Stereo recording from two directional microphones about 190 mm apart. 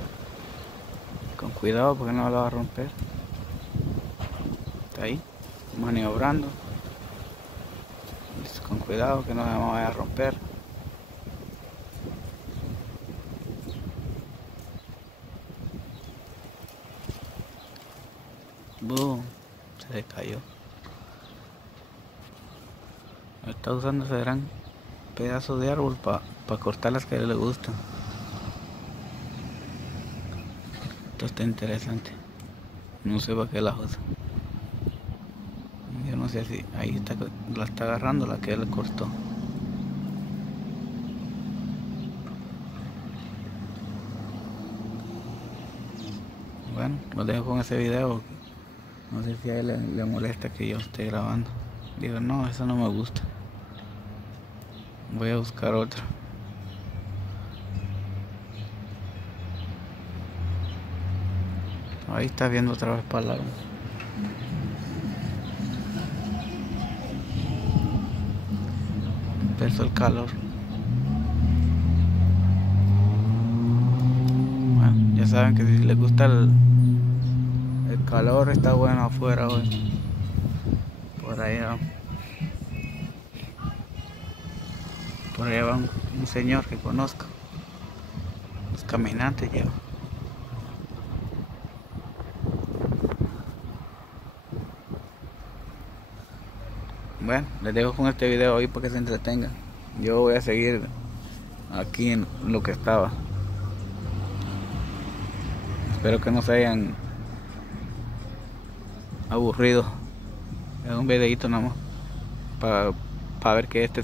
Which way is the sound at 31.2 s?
Centre (ahead or behind).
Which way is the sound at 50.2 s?
10° left (ahead or behind).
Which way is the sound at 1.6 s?
5° left (ahead or behind).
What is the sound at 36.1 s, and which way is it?
Speech, centre (ahead or behind).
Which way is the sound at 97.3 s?
5° left (ahead or behind).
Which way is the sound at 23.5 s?
5° left (ahead or behind).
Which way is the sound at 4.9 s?
5° left (ahead or behind).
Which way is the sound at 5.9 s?
5° left (ahead or behind).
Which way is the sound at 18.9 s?
Centre (ahead or behind).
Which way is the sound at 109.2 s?
10° left (ahead or behind).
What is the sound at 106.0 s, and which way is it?
Speech, 5° left (ahead or behind).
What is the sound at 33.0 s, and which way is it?
Speech, 5° left (ahead or behind).